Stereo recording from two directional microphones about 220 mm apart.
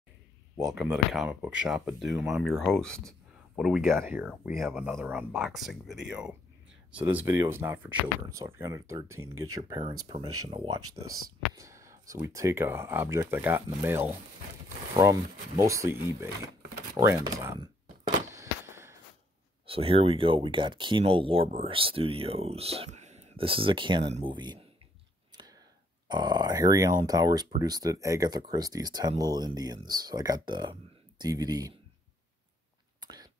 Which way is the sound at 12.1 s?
15° right (ahead or behind).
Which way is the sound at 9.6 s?
25° right (ahead or behind).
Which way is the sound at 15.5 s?
15° right (ahead or behind).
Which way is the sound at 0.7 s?
5° right (ahead or behind).